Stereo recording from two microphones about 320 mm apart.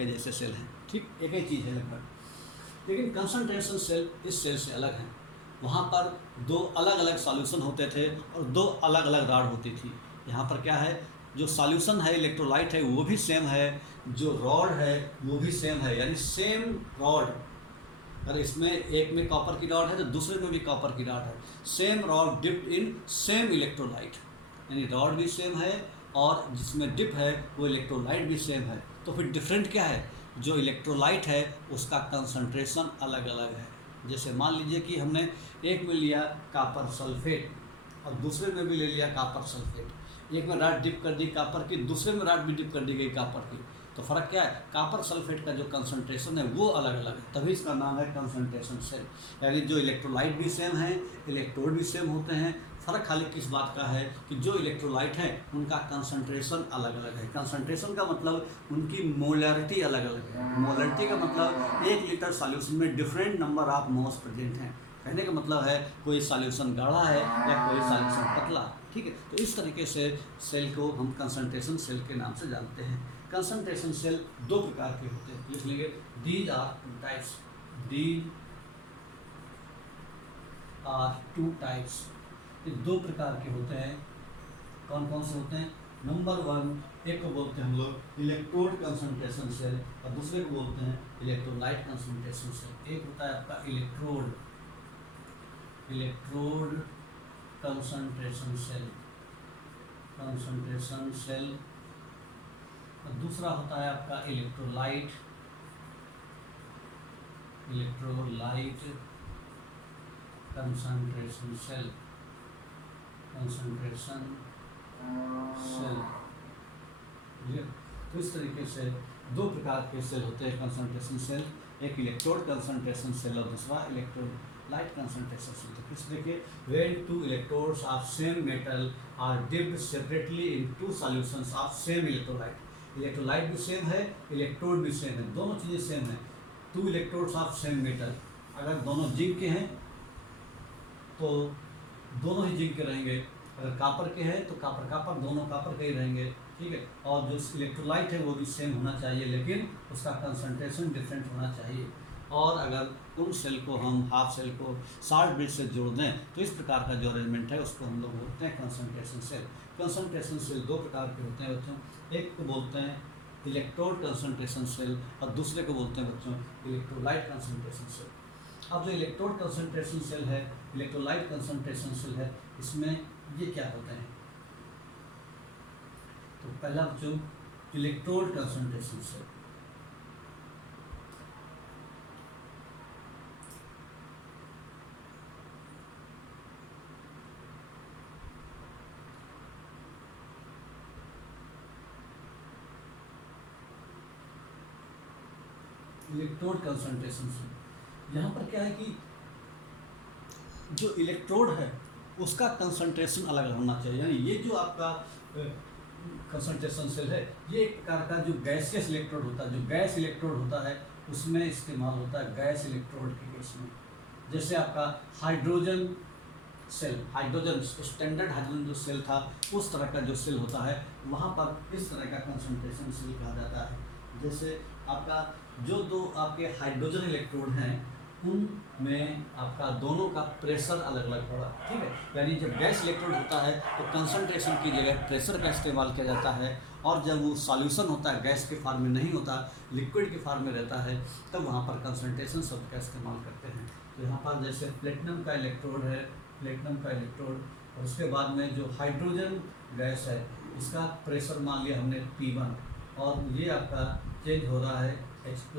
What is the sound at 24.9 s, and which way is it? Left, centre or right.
Speech, centre.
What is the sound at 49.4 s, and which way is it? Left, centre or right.
Speech, centre.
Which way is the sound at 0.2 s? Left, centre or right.
Left.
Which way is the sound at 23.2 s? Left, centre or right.
Centre.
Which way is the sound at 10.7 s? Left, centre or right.
Left.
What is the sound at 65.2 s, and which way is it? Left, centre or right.
Speech, centre.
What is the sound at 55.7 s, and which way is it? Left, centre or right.
Speech, centre.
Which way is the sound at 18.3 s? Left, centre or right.
Centre.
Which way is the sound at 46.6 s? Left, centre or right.
Centre.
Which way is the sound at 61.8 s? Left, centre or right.
Centre.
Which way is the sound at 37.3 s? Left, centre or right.
Centre.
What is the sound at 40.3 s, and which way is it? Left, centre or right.
Speech, centre.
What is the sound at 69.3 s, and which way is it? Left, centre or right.
Speech, left.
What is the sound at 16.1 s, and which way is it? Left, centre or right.
A man's voice, centre.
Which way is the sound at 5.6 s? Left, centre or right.
Centre.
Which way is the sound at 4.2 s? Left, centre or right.
Centre.